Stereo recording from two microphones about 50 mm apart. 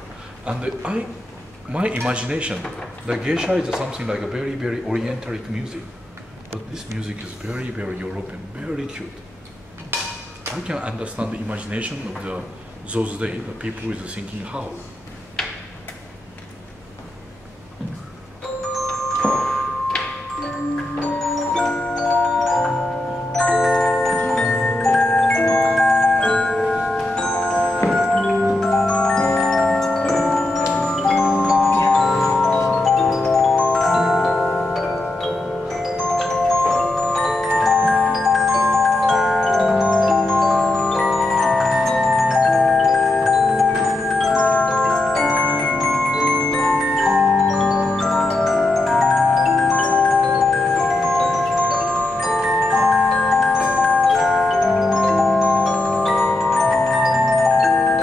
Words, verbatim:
And the, I, my imagination, the geisha is something like a very, very orientalic music. But this music is very, very European, very cute. I can understand the imagination of the, those days, the people is thinking how.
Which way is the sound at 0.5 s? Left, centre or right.
Centre.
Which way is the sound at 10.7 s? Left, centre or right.
Right.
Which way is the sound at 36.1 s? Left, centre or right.
Centre.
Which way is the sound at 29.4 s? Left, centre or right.
Centre.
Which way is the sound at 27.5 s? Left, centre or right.
Centre.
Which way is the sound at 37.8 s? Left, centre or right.
Centre.